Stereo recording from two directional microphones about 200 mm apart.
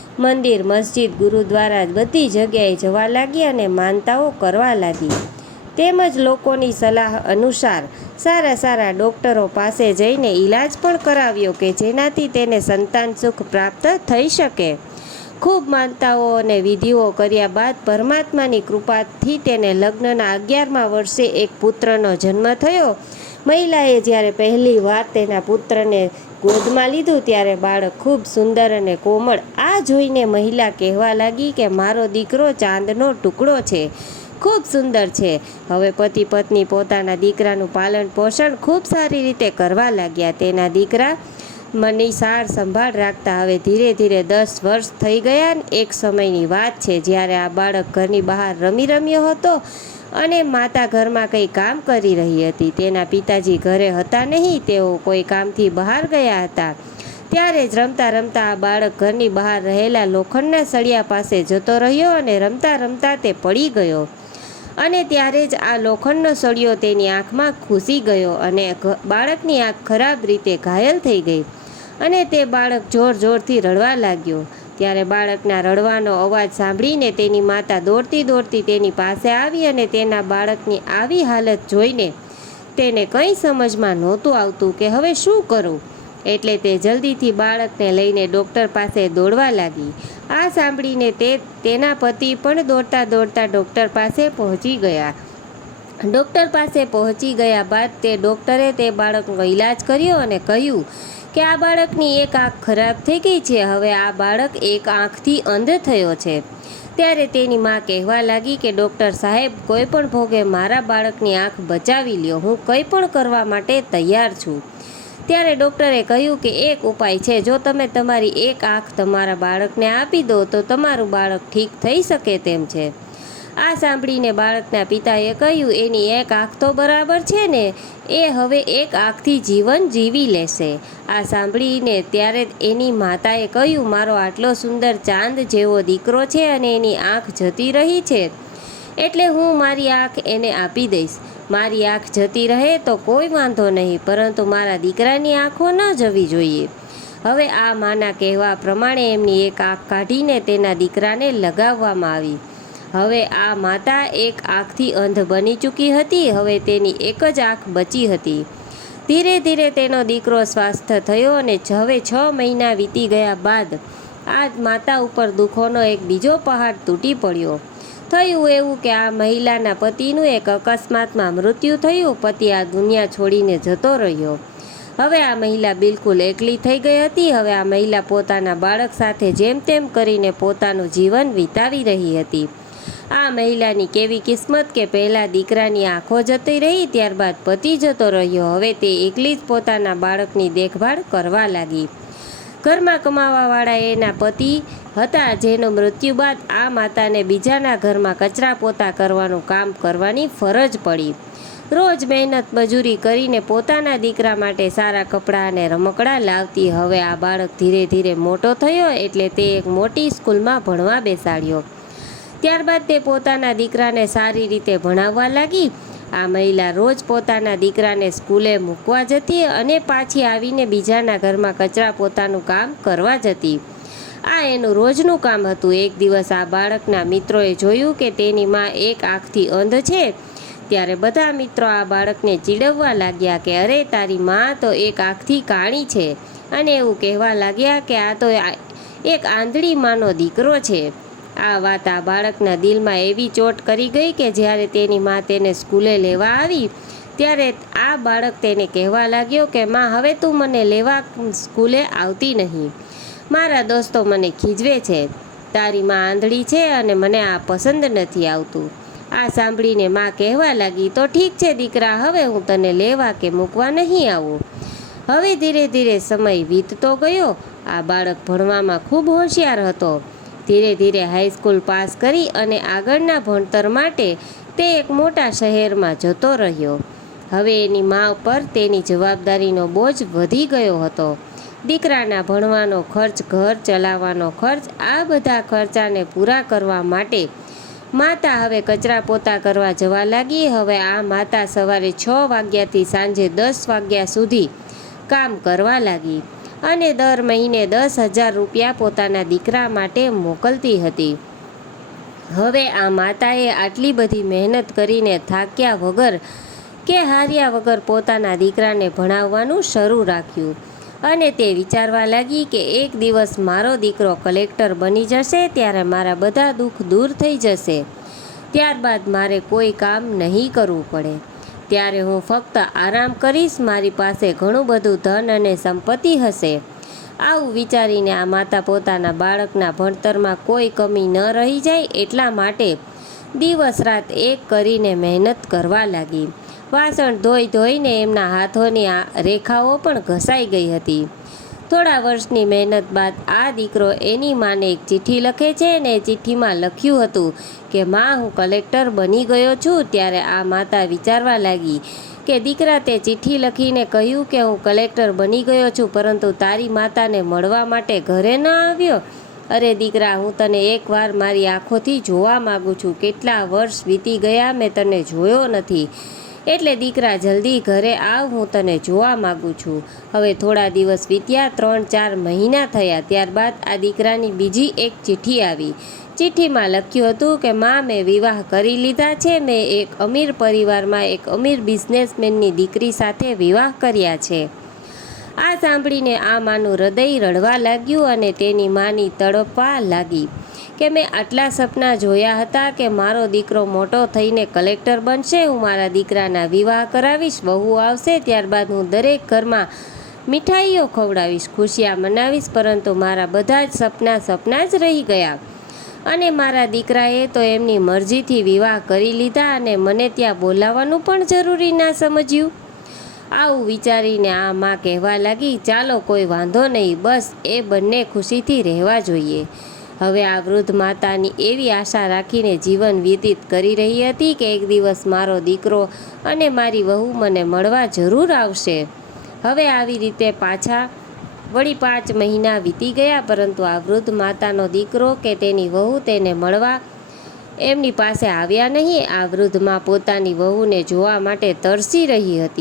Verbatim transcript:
મંદિર, મસ્જિદ, ગુરુદ્વારા બધી જગ્યાએ જવા લાગી અને માનતાઓ કરવા લાગી. તેમજ લોકોની સલાહ અનુસાર સારા સારા ડૉક્ટરો પાસે જઈને ઈલાજ પણ કરાવ્યો કે જેનાથી તેને સંતાન સુખ પ્રાપ્ત થઈ શકે. ખૂબ માનતાઓ અને વિધિઓ કર્યા બાદ પરમાત્માની કૃપાથી તેને લગ્નના અગિયારમા વર્ષે એક પુત્રનો જન્મ થયો. મહિલાએ જ્યારે પહેલી વાર તેના પુત્રને ગોદમાં લીધું ત્યારે બાળક ખૂબ સુંદર અને કોમળ. આ જોઈને મહિલા કહેવા લાગી કે મારો દીકરો ચાંદનો ટુકડો છે, ખૂબ સુંદર છે. હવે પતિ પત્ની પોતાના દીકરાનું પાલન પોષણ ખૂબ સારી રીતે કરવા લાગ્યા. તેના દીકરા મની સાર સંભાળ રાખતા. હવે ધીરે ધીરે દસ વર્ષ થઈ ગયા. એક સમયની વાત છે જ્યારે આ બાળક ઘરની બહાર રમી રમ્યો હતો અને માતા ઘરમાં કંઈ કામ કરી રહી હતી. તેના પિતાજી ઘરે હતા નહીં, તેઓ કોઈ કામથી બહાર ગયા હતા. ત્યારે જ રમતા રમતા આ બાળક ઘરની બહાર રહેલા લોખંડના સળિયા પાસે જતો રહ્યો અને રમતા રમતા તે પડી ગયો અને ત્યારે જ આ લોખંડનો સળિયો તેની આંખમાં ઘૂસી ગયો અને બાળકની આંખ ખરાબ રીતે ઘાયલ થઈ ગઈ અને તે બાળક જોર જોરથી રડવા લાગ્યો. ત્યારે બાળકના રડવાનો અવાજ સાંભળીને તેની માતા દોડતી દોડતી તેની પાસે આવી અને તેના બાળકની આવી હાલત જોઈને તેને કંઈ સમજમાં નહોતું આવતું કે હવે શું કરું. એટલે તે જલ્દીથી બાળકને લઈને ડૉક્ટર પાસે દોડવા લાગી. આ સાંભળીને તે તેના પતિ પણ દોડતા દોડતા ડૉક્ટર પાસે પહોંચી ગયા. ડૉક્ટર પાસે પહોંચી ગયા બાદ તે ડૉક્ટરે તે બાળકનો ઈલાજ કર્યો અને કહ્યું કે આ બાળકની એક આંખ ખરાબ થઈ ગઈ છે, હવે આ બાળક એક આંખથી અંધ થયો છે. ત્યારે તેની મા કહેવા લાગી કે ડૉક્ટર સાહેબ, કોઈ પણ ભોગે મારા બાળકની આંખ બચાવી લ્યો, હું કંઈ પણ કરવા માટે તૈયાર છું. ત્યારે ડૉક્ટરે કહ્યું કે એક ઉપાય છે, જો તમે તમારી એક આંખ તમારા બાળકને આપી દો તો તમારું બાળક ઠીક થઈ શકે તેમ છે. આ સાંભળીને બાળકના પિતાએ કહ્યું એની એક આંખ તો બરાબર છે ને, એ હવે એક આંખથી જીવન જીવી લેશે. આ સાંભળીને ત્યારે એની માતાએ કહ્યું મારો આટલો સુંદર ચાંદ જેવો દીકરો છે અને એની આંખ જતી રહી છે, એટલે હું મારી આંખ એને આપી દઈશ. મારી આંખ જતી રહે તો કોઈ વાંધો નહીં, પરંતુ મારા દીકરાની આંખો ન જવી જોઈએ. હવે આ માના કહેવા પ્રમાણે એમની એક આંખ કાઢીને તેના દીકરાને લગાવવામાં આવી. હવે આ માતા એક આંખથી અંધ બની ચૂકી હતી. હવે તેની એક જ આંખ બચી હતી. ધીરે ધીરે તેનો દીકરો સ્વસ્થ થયો અને હવે છ મહિના વીતી ગયા બાદ આ માતા ઉપર દુઃખોનો એક બીજો પહાડ તૂટી પડ્યો. થયું એવું કે આ મહિલાના પતિનું એક અકસ્માતમાં મૃત્યુ થયું. પતિ આ દુનિયા છોડીને જતો રહ્યો. હવે આ મહિલા બિલકુલ એકલી થઈ ગઈ હતી. હવે આ મહિલા પોતાના બાળક સાથે જેમ તેમ કરીને પોતાનું જીવન વિતાવી રહી હતી. આ મહિલાની કેવી કિસ્મત કે પહેલાં દીકરાની આંખો જતી રહી, ત્યારબાદ પતિ જતો રહ્યો. હવે તે એકલી જ પોતાના બાળકની દેખભાળ કરવા લાગી. ઘરમાં કમાવાવાળા એના પતિ હતા, જેનો મૃત્યુ બાદ આ માતાને બીજાના ઘરમાં કચરા પોતા કરવાનું કામ કરવાની ફરજ પડી. રોજ મહેનત મજૂરી કરીને પોતાના દીકરા માટે સારા કપડાં અને રમકડાં લાવતી. હવે આ બાળક ધીરે ધીરે મોટો થયો એટલે તે એક મોટી સ્કૂલમાં ભણવા બેસાડ્યો. ત્યારબાદ તે પોતાના દીકરાને સારી રીતે ભણાવવા લાગી. આ મહિલા રોજ પોતાના દીકરાને સ્કૂલે મૂકવા જતી અને પાછી આવીને બીજાના ઘરમાં કચરા પોતાનું કામ કરવા જતી. આ એનું રોજનું કામ હતું. એક દિવસ આ બાળકના મિત્રોએ જોયું કે તેની માં એક આંખથી અંધ છે. ત્યારે બધા મિત્રો આ બાળકને ચીડવવા લાગ્યા કે અરે તારી માં તો એક આંખથી કાણી છે, અને એવું કહેવા લાગ્યા કે આ તો એક આંધળી માનો દીકરો છે. આ વાત આ બાળકના દિલમાં એવી ચોટ કરી ગઈ કે જ્યારે તેની મા તેને સ્કૂલે લેવા આવી ત્યારે આ બાળક તેને કહેવા લાગ્યો કે માં, હવે તું મને લેવા સ્કૂલે આવતી નહીં. મારા દોસ્તો મને ખીજવે છે. તારી મા આંધળી છે અને મને આ પસંદ નથી આવતું. આ સાંભળીને મા કહેવા લાગી, તો ઠીક છે દીકરા, હવે હું તને લેવા કે મૂકવા નહીં આવું. હવે ધીરે ધીરે સમય વીતતો ગયો. આ બાળક ભણવામાં ખૂબ હોશિયાર હતો. ધીરે ધીરે હાઈસ્કૂલ પાસ કરી અને આગળના ભણતર માટે તે એક મોટા શહેરમાં જતો રહ્યો. હવે એની મા પર તેની જવાબદારીનો બોજ વધી ગયો હતો. દીકરાના ભણવાનો ખર્ચ, ઘર ચલાવવાનો ખર્ચ, આ બધા ખર્ચાને પૂરા કરવા માટે માતા હવે કચરા પોતા કરવા જવા લાગી. હવે આ માતા સવારે છ વાગ્યાથી સાંજે દસ વાગ્યા સુધી કામ કરવા લાગી અને દર મહિને દસ હજાર રૂપિયા પોતાના દીકરા માટે મોકલતી હતી. હવે આ માતાએ આટલી બધી મહેનત કરીને થાક્યા વગર કે હાર્યા વગર પોતાના દીકરાને ભણાવવાનું શરૂ રાખ્યું અને તે વિચારવા લાગી કે એક દિવસ મારો દીકરો કલેક્ટર બની જશે ત્યારે મારા બધા દુઃખ દૂર થઈ જશે. ત્યારબાદ મારે કોઈ કામ નહીં કરવું પડે. ત્યારે હું ફક્ત આરામ કરીશ. મારી પાસે ઘણું બધું ધન અને સંપત્તિ હશે. આવું વિચારીને આ માતા પોતાના બાળકના ભણતરમાં કોઈ કમી ન રહી જાય એટલા માટે દિવસ રાત એક કરીને મહેનત કરવા લાગી. વાસણ ધોઈ ધોઈને એમના હાથોની રેખાઓ પણ ઘસાઈ ગઈ હતી. થોડા વર્ષની મહેનત બાદ આ દીકરો એની માને એક ચિઠ્ઠી લખે છે અને ચિઠ્ઠીમાં લખ્યું હતું કે માં, હું કલેક્ટર બની ગયો છું. ત્યારે આ માતા વિચારવા લાગી કે દીકરા, તે ચિઠ્ઠી લખીને કહ્યું કે હું કલેક્ટર બની ગયો છું, પરંતુ તારી માતાને મળવા માટે ઘરે ન આવ્યો. અરે દીકરા, હું તને એકવાર મારી આંખોથી જોવા માગું છું. કેટલા વર્ષ વીતી ગયા, મેં તને જોયો નથી. એટલે દીકરા, જલ્દી ઘરે આવ, હું તને જોવા માગું છું. હવે થોડા દિવસ વીત્યા. ત્રણ ચાર મહિના થયા. ત્યારબાદ આ દીકરાની બીજી એક ચિઠ્ઠી આવી. ચિઠ્ઠીમાં લખ્યું હતું કે માં, મેં વિવાહ કરી લીધા છે. મેં એક અમીર પરિવારમાં એક અમીર બિઝનેસમેનની દીકરી સાથે વિવાહ કર્યા છે. આ સાંભળીને આ માનું હૃદય રડવા લાગ્યું અને તેની માની તડપવા લાગી કે મેં આટલા સપના જોયા હતા કે મારો દીકરો મોટો થઈને કલેક્ટર બનશે, હું મારા દીકરાના વિવાહ કરાવીશ, વહુ આવશે, ત્યારબાદ હું દરેક ઘરમાં મીઠાઈઓ ખવડાવીશ, ખુશિયા મનાવીશ. પરંતુ મારા બધા જ સપના સપના જ રહી ગયા અને મારા દીકરાએ તો એમની મરજીથી વિવાહ કરી લીધા અને મને ત્યાં બોલાવવાનું પણ જરૂરી ના સમજ્યું. આવું વિચારીને આ માં કહેવા લાગી, ચાલો કોઈ વાંધો નહીં, બસ એ બંને ખુશીથી રહેવા જોઈએ. હવે આ વૃદ્ધ માતાની એવી આશા રાખીને જીવન વ્યતીત કરી રહી હતી કે એક દિવસ મારો દીકરો અને મારી વહુ મને મળવા જરૂર આવશે. હવે આવી રીતે પાછા વળી પાંચ મહિના વીતી ગયા, પરંતુ આ વૃદ્ધ માતાનો દીકરો કે તેની વહુ તેને મળવા એમની પાસે આવ્યા નહીં. આ વૃદ્ધ માં પોતાની વહુને જોવા માટે તરસી રહી હતી.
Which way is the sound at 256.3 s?
50° left (ahead or behind).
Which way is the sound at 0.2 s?
40° left (ahead or behind).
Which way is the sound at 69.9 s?
50° left (ahead or behind).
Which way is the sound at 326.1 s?
50° left (ahead or behind).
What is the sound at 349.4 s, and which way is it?
Speech, 45° left (ahead or behind).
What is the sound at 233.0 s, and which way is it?
A woman's voice, 55° left (ahead or behind).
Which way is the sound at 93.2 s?
50° left (ahead or behind).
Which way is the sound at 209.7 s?
50° left (ahead or behind).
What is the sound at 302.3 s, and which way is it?
A woman's voice, 50° left (ahead or behind).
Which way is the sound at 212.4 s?
55° left (ahead or behind).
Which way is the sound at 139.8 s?
50° left (ahead or behind).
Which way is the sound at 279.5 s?
50° left (ahead or behind).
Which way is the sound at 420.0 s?
50° left (ahead or behind).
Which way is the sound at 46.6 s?
45° left (ahead or behind).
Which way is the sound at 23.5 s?
40° left (ahead or behind).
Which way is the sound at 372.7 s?
45° left (ahead or behind).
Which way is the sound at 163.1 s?
55° left (ahead or behind).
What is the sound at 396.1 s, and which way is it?
A woman's voice, 50° left (ahead or behind).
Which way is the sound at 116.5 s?
45° left (ahead or behind).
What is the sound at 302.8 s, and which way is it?
A woman's voice, 50° left (ahead or behind).